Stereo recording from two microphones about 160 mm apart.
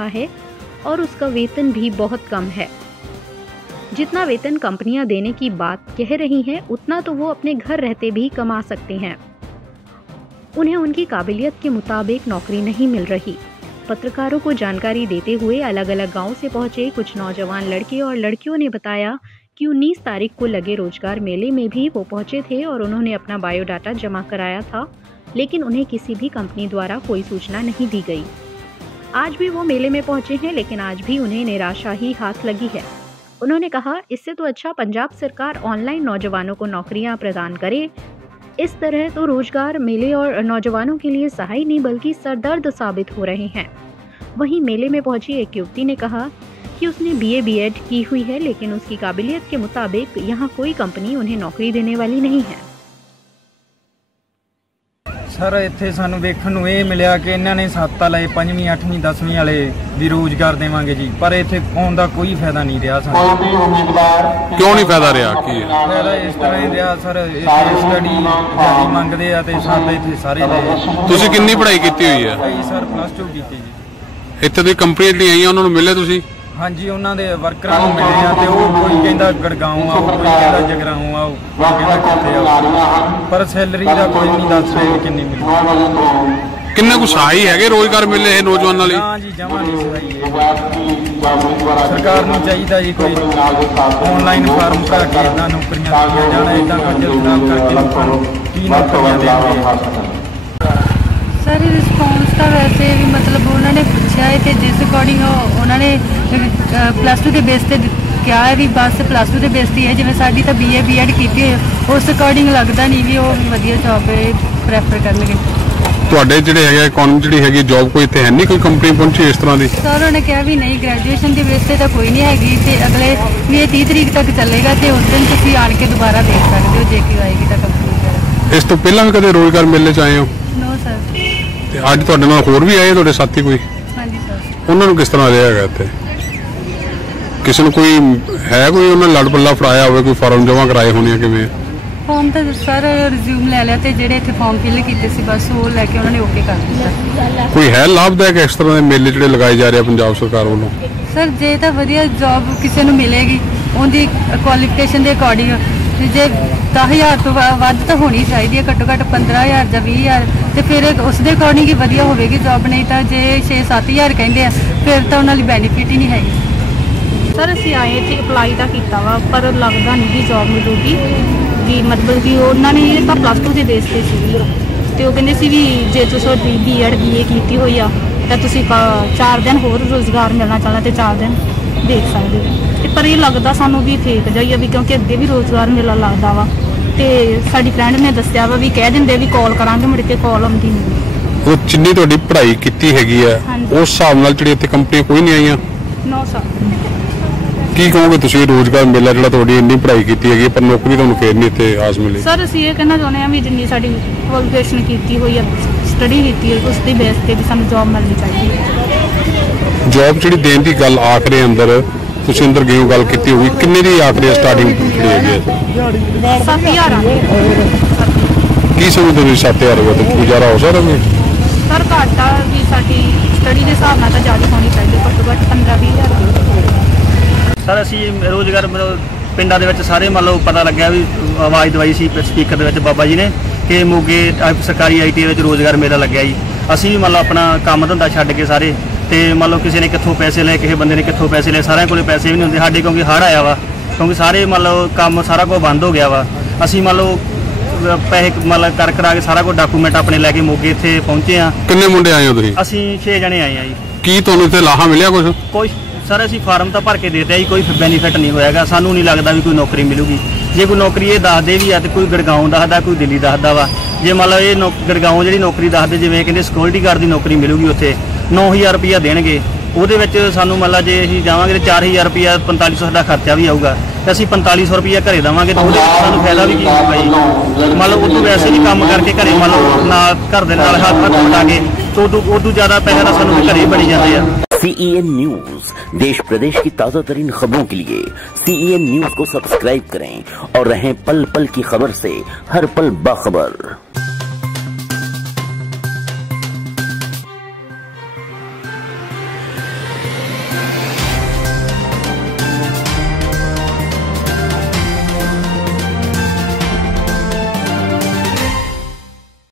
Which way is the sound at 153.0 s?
60° left (ahead or behind).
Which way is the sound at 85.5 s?
25° left (ahead or behind).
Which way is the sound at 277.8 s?
Centre (ahead or behind).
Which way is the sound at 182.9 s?
5° left (ahead or behind).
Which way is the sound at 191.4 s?
Centre (ahead or behind).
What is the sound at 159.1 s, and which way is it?
A man's voice, centre (ahead or behind).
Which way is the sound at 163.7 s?
Centre (ahead or behind).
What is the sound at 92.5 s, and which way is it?
Speech, 20° left (ahead or behind).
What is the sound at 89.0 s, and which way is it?
Speech, 20° left (ahead or behind).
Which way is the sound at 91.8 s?
Centre (ahead or behind).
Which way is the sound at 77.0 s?
20° left (ahead or behind).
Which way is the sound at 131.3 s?
Centre (ahead or behind).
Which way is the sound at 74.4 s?
Centre (ahead or behind).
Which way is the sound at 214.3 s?
Centre (ahead or behind).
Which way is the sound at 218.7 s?
Centre (ahead or behind).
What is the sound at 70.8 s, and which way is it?
Speech, centre (ahead or behind).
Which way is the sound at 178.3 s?
Centre (ahead or behind).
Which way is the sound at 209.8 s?
Centre (ahead or behind).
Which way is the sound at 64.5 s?
Centre (ahead or behind).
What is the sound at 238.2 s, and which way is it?
Speech, centre (ahead or behind).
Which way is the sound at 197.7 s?
Centre (ahead or behind).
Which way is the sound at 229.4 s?
10° left (ahead or behind).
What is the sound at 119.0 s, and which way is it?
Speech, 5° right (ahead or behind).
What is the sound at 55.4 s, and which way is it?
A man's voice, 20° left (ahead or behind).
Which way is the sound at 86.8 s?
Centre (ahead or behind).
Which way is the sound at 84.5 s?
Centre (ahead or behind).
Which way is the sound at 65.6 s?
30° left (ahead or behind).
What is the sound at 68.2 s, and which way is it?
A man's voice, 25° left (ahead or behind).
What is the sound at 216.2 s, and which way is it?
Speech, centre (ahead or behind).